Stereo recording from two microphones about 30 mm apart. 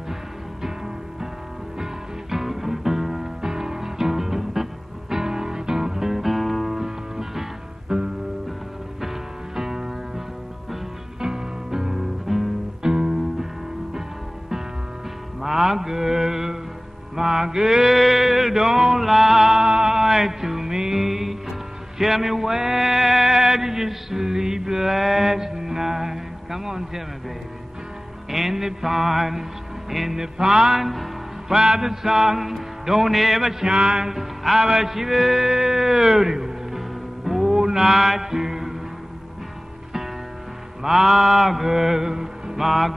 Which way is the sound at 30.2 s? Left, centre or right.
Centre.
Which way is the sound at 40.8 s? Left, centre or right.
Centre.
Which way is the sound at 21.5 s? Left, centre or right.
Centre.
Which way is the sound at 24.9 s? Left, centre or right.
Centre.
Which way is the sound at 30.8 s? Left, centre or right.
Centre.